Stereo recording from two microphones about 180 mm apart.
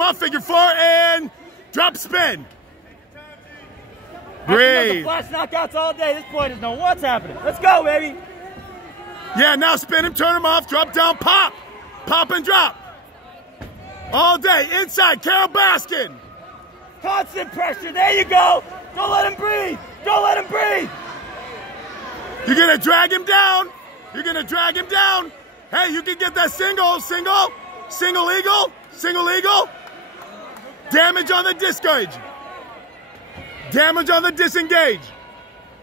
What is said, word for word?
Off figure four and drop spin. Great. Flash knockouts all day. This boy doesn't know what's happening. Let's go, baby. Yeah, now spin him, turn him off, drop down, pop. Pop and drop. All day. Inside, Carol Baskin. Constant pressure. There you go. Don't let him breathe. Don't let him breathe. You're going to drag him down. You're going to drag him down. Hey, you can get that single, single, single eagle, single eagle. Damage on the disengage. Damage on the disengage.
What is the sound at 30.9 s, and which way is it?
A man's voice, 20° left (ahead or behind).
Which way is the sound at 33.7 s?
20° left (ahead or behind).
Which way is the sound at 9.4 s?
15° left (ahead or behind).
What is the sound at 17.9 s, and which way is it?
Battle cry, 15° left (ahead or behind).